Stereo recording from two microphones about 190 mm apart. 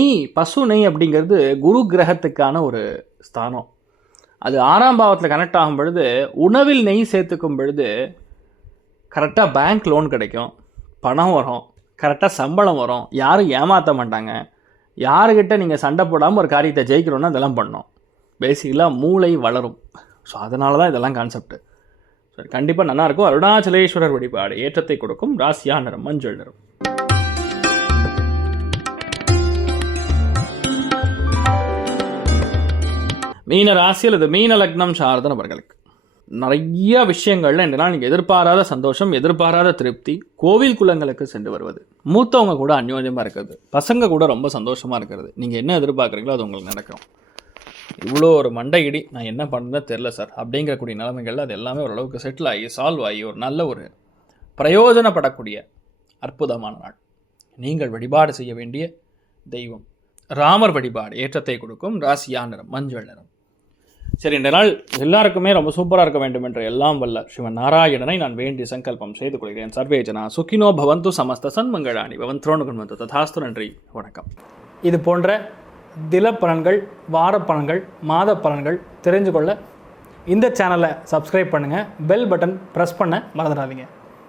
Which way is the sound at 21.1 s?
20° right (ahead or behind).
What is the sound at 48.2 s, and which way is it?
Speech, centre (ahead or behind).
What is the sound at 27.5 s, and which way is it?
Music, centre (ahead or behind).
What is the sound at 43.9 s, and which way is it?
Speech, 15° right (ahead or behind).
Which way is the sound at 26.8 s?
Centre (ahead or behind).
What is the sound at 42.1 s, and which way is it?
Speech, 5° right (ahead or behind).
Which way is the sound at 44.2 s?
35° right (ahead or behind).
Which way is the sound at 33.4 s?
30° right (ahead or behind).